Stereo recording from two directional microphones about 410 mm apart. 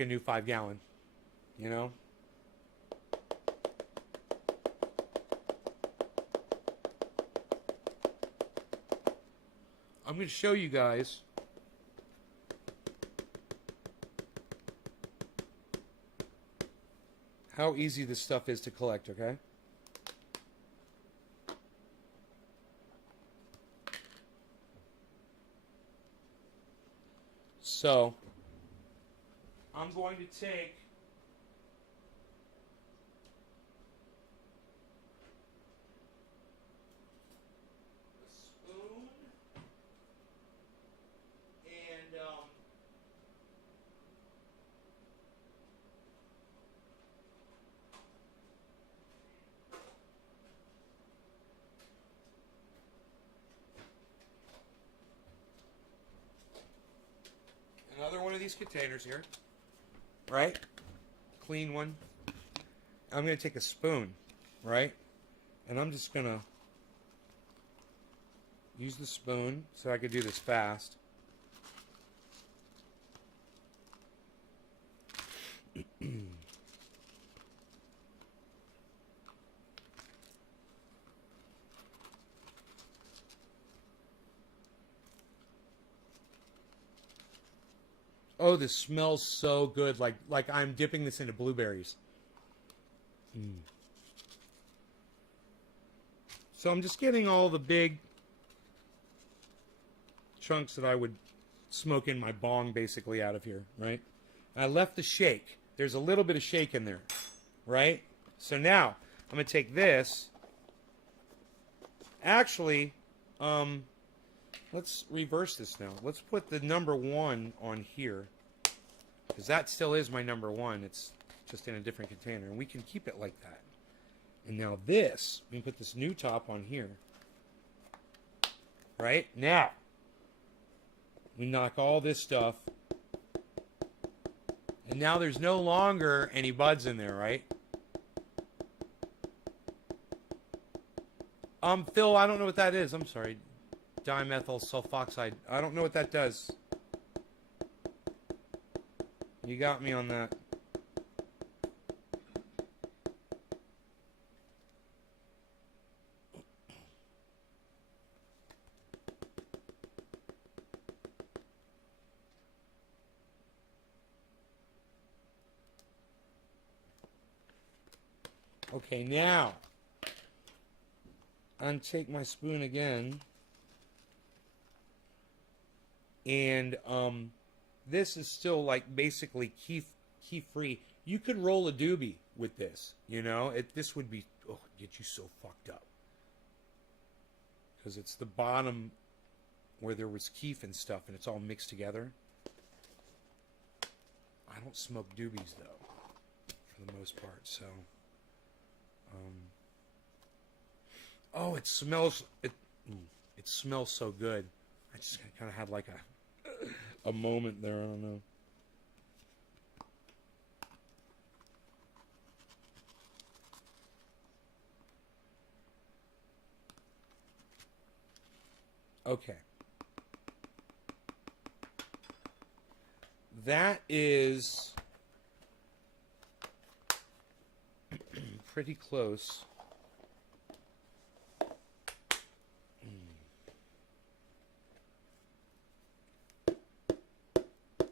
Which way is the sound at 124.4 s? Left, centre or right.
Left.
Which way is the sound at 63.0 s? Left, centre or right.
Centre.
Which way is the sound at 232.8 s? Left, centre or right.
Centre.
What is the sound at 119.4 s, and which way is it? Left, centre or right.
Speech, centre.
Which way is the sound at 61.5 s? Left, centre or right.
Centre.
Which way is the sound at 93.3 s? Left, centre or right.
Left.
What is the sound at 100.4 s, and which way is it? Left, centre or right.
Speech, left.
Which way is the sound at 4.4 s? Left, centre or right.
Centre.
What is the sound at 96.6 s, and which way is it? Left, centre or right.
Speech, left.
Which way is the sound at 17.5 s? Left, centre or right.
Centre.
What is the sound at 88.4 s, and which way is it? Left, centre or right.
Speech, centre.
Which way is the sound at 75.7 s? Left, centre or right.
Left.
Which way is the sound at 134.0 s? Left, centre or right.
Left.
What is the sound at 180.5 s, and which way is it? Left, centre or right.
Speech, centre.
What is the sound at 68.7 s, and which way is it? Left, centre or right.
Speech, centre.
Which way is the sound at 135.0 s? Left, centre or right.
Centre.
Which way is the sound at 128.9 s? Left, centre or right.
Centre.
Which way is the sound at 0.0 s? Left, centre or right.
Centre.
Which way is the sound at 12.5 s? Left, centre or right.
Left.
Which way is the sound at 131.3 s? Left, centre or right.
Centre.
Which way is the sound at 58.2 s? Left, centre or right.
Left.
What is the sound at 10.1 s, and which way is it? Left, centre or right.
Speech, left.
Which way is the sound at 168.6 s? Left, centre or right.
Centre.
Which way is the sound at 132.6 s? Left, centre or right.
Left.